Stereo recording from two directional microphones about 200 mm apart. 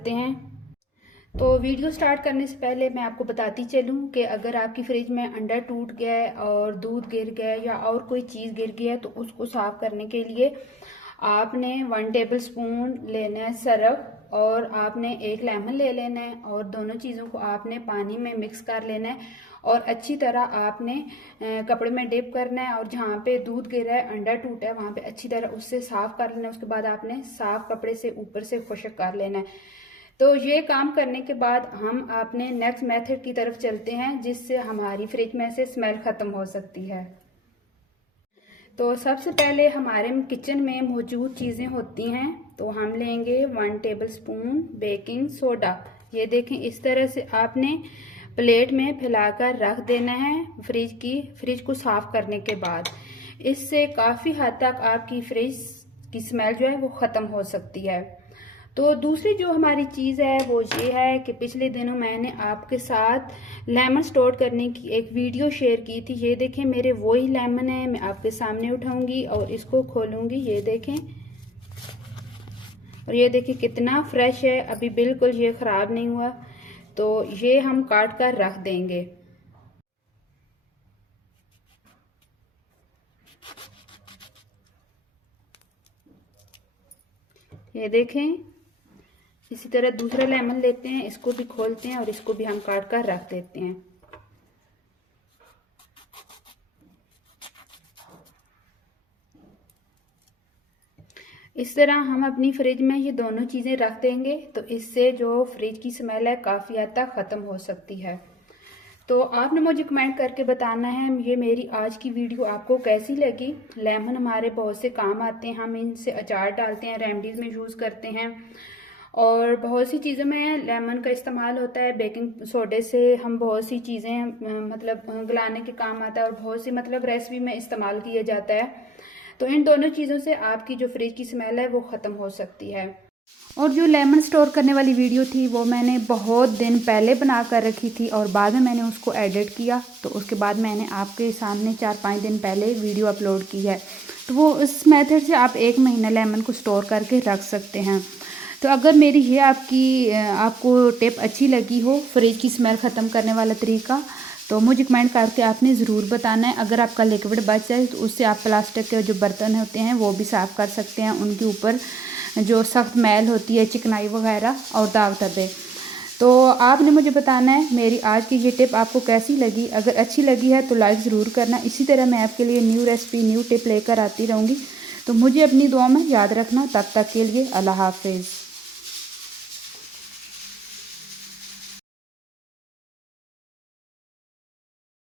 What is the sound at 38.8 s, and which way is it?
A woman's voice, 40° left (ahead or behind).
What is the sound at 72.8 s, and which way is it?
A woman's voice, 40° left (ahead or behind).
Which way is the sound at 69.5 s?
40° left (ahead or behind).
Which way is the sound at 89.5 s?
40° left (ahead or behind).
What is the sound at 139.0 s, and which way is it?
Speech, 5° right (ahead or behind).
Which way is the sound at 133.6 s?
10° right (ahead or behind).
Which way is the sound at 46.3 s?
40° left (ahead or behind).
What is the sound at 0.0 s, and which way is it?
Speech, 30° left (ahead or behind).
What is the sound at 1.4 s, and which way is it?
Speech, 40° left (ahead or behind).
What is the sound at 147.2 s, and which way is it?
Speech, 10° right (ahead or behind).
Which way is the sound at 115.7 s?
45° left (ahead or behind).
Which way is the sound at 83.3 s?
25° left (ahead or behind).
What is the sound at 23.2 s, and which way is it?
A woman's voice, 45° left (ahead or behind).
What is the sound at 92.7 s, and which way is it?
A woman's voice, 45° left (ahead or behind).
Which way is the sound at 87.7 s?
40° left (ahead or behind).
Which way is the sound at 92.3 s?
25° left (ahead or behind).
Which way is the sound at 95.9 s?
25° left (ahead or behind).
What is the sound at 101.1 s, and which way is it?
A woman's voice, 40° left (ahead or behind).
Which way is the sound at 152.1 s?
30° right (ahead or behind).